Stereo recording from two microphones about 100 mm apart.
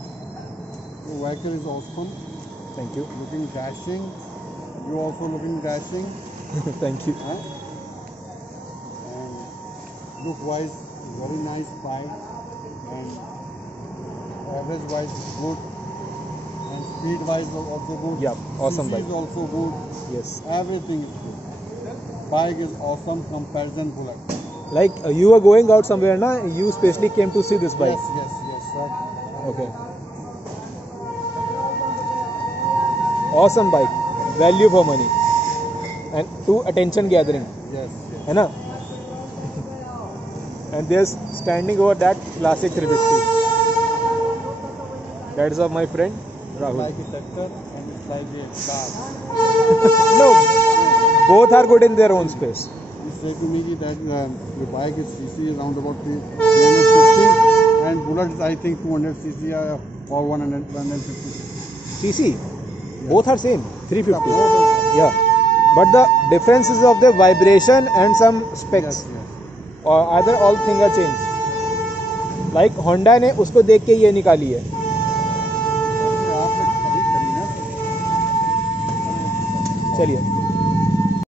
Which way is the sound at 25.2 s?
40° left (ahead or behind).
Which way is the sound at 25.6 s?
25° left (ahead or behind).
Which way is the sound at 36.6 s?
55° left (ahead or behind).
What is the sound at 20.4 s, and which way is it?
Speech, 45° left (ahead or behind).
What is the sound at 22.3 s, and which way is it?
Speech, 50° left (ahead or behind).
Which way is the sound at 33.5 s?
30° left (ahead or behind).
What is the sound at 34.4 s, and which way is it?
Speech, 55° left (ahead or behind).